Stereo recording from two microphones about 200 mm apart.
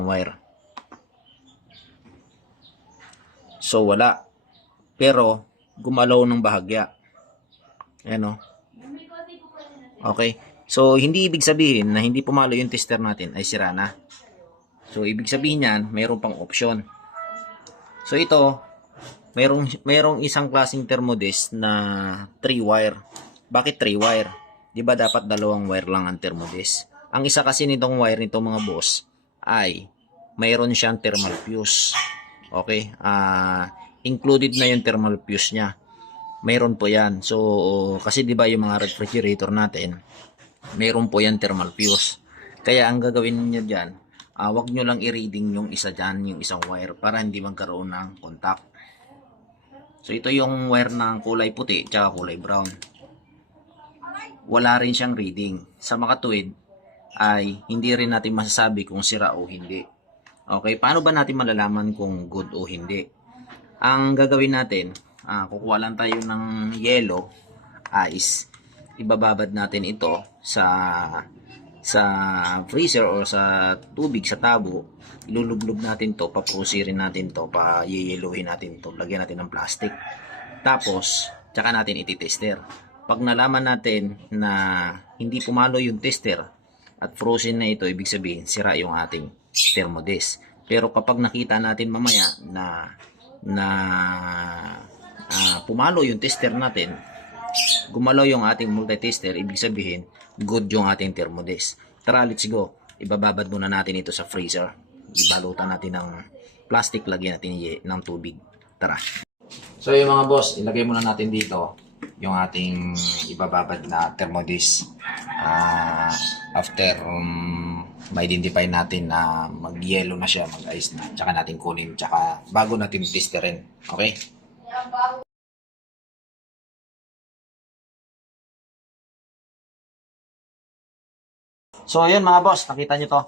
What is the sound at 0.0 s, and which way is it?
Speech, 55° left (ahead or behind).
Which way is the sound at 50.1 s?
55° left (ahead or behind).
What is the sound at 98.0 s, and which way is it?
Speech, 55° left (ahead or behind).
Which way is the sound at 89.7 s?
55° left (ahead or behind).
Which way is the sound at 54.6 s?
60° left (ahead or behind).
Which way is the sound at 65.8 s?
50° left (ahead or behind).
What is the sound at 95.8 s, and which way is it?
Speech, 55° left (ahead or behind).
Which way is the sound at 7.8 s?
45° left (ahead or behind).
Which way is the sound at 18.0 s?
55° left (ahead or behind).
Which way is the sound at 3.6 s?
40° left (ahead or behind).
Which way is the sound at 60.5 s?
50° left (ahead or behind).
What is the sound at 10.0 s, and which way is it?
Speech, 45° left (ahead or behind).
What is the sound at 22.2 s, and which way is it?
Speech, 40° left (ahead or behind).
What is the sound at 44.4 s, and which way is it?
Speech, 60° left (ahead or behind).